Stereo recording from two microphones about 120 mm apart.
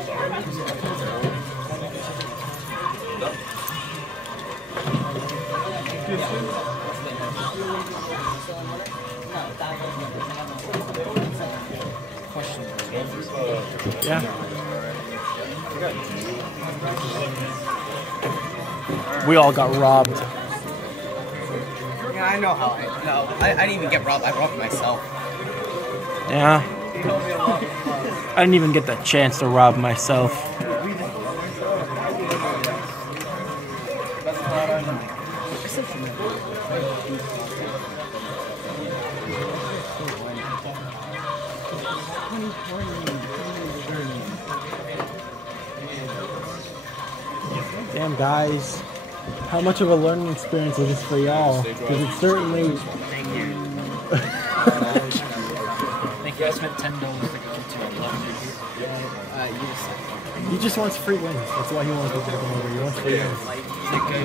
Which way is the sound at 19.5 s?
25° left (ahead or behind).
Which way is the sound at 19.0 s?
10° left (ahead or behind).